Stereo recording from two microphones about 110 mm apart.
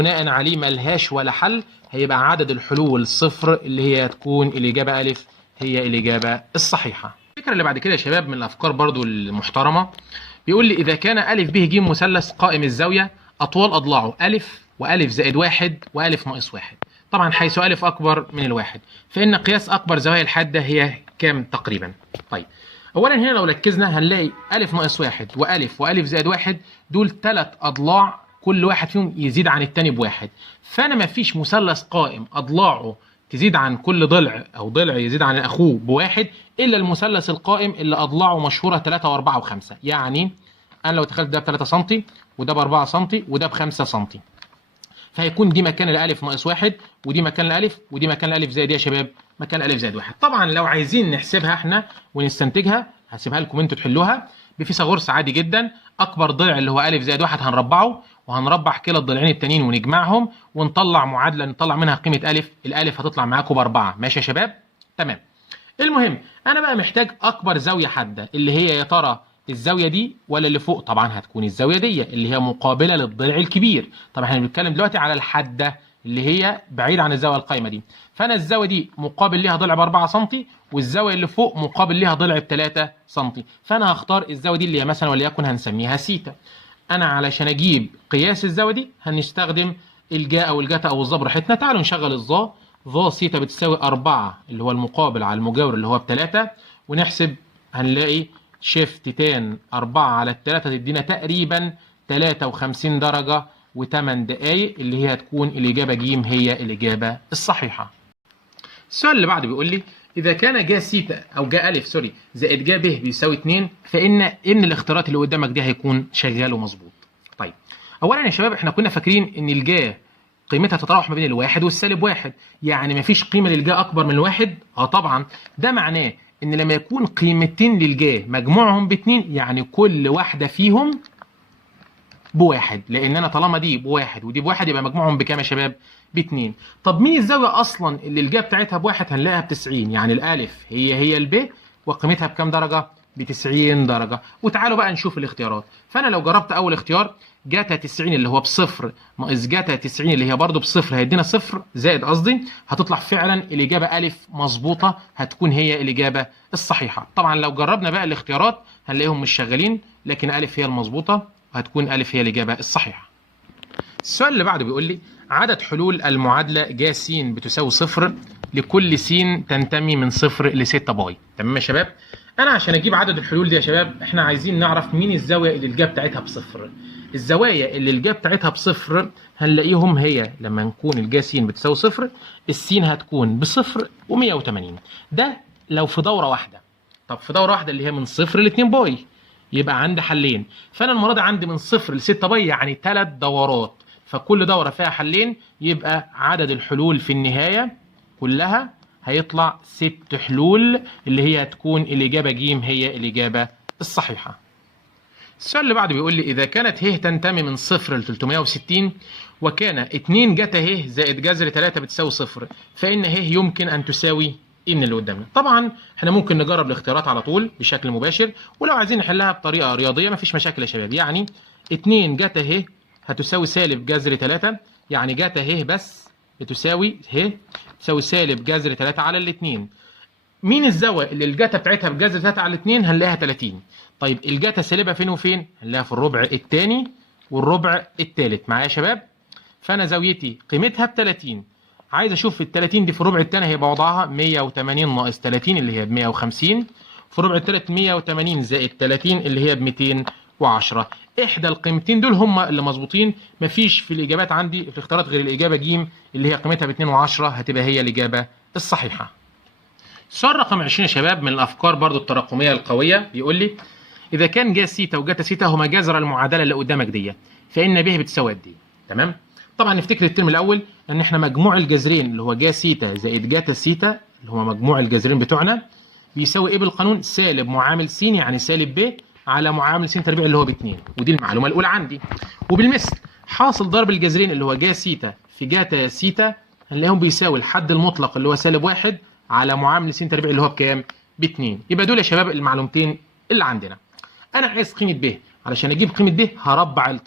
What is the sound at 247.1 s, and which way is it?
Speech, 45° left (ahead or behind).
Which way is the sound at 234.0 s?
40° left (ahead or behind).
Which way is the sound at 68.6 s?
45° left (ahead or behind).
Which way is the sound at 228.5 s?
45° left (ahead or behind).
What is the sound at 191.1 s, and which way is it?
Speech, 30° left (ahead or behind).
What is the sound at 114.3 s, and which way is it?
Speech, 20° left (ahead or behind).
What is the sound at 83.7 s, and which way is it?
Speech, 45° left (ahead or behind).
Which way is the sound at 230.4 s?
25° left (ahead or behind).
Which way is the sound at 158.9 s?
20° left (ahead or behind).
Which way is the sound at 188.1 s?
55° left (ahead or behind).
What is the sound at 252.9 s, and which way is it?
A man's voice, 40° left (ahead or behind).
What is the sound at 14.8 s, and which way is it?
Speech, 15° left (ahead or behind).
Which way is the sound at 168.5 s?
15° left (ahead or behind).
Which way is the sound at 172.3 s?
20° left (ahead or behind).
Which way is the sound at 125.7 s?
30° left (ahead or behind).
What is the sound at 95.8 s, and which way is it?
A man's voice, 30° left (ahead or behind).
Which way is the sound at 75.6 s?
35° left (ahead or behind).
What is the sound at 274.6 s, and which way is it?
Speech, 35° left (ahead or behind).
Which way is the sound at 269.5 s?
50° left (ahead or behind).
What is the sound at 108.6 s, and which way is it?
Speech, 10° left (ahead or behind).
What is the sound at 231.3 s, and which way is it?
Speech, 15° left (ahead or behind).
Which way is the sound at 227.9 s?
55° left (ahead or behind).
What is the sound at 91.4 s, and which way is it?
Speech, 50° left (ahead or behind).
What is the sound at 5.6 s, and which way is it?
Speech, 30° left (ahead or behind).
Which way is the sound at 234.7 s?
35° left (ahead or behind).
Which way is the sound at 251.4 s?
25° left (ahead or behind).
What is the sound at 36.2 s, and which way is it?
A man's voice, 50° left (ahead or behind).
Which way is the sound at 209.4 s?
20° left (ahead or behind).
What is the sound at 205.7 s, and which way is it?
Speech, 20° left (ahead or behind).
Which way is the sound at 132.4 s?
30° left (ahead or behind).